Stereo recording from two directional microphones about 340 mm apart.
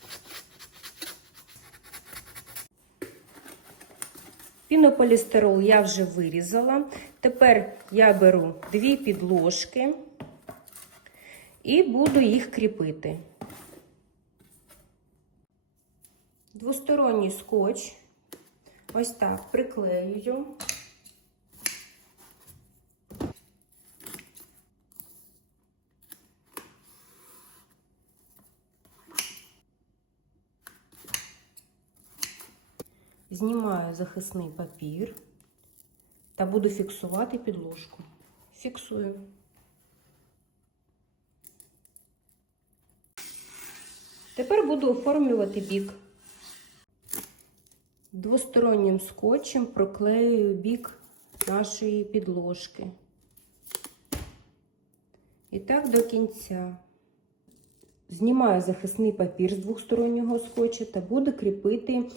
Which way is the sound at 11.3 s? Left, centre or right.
Right.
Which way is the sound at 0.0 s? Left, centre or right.
Centre.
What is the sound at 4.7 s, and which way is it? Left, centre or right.
A woman's voice, centre.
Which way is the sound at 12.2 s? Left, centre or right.
Right.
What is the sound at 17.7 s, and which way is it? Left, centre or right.
A woman's voice, right.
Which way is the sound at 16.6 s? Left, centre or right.
Right.